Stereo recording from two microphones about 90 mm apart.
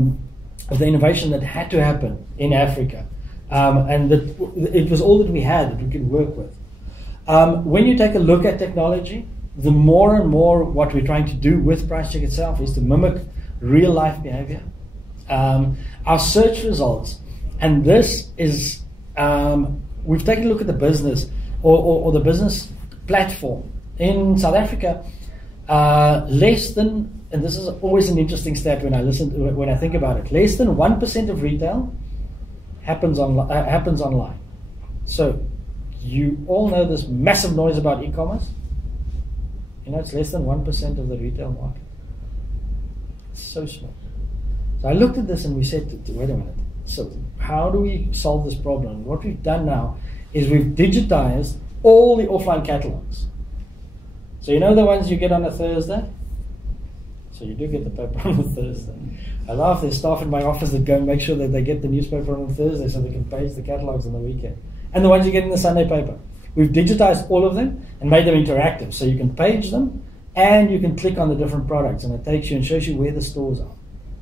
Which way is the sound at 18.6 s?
15° left (ahead or behind).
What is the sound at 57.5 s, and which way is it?
A man's voice, 20° left (ahead or behind).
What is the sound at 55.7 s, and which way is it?
Speech, 20° left (ahead or behind).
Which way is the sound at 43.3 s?
20° left (ahead or behind).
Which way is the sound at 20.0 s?
15° left (ahead or behind).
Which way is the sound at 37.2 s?
20° left (ahead or behind).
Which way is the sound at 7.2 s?
25° left (ahead or behind).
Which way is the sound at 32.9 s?
20° left (ahead or behind).